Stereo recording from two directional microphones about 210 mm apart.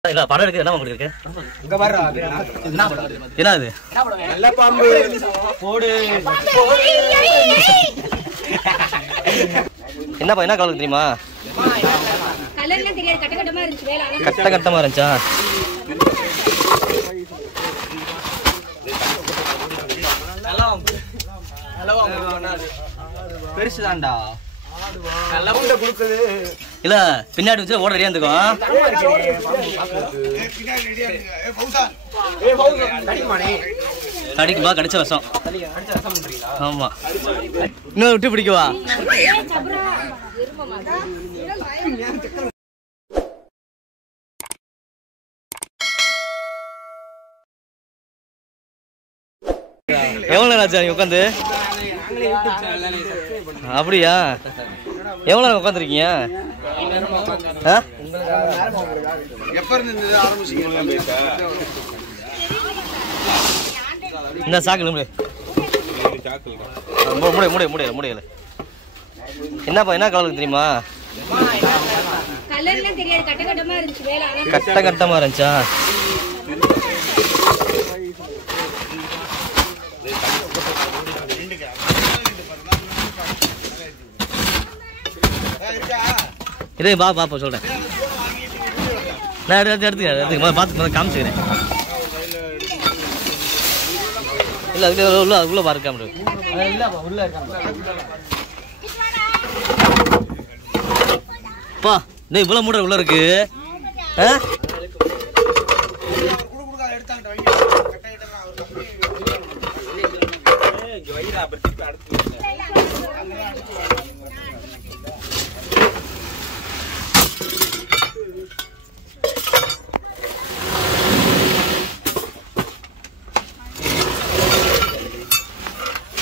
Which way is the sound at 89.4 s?
10° left (ahead or behind).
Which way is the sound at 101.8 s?
5° right (ahead or behind).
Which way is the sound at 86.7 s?
5° left (ahead or behind).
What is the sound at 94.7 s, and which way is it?
A man's voice, 5° left (ahead or behind).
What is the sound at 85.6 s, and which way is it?
Chopping, 35° left (ahead or behind).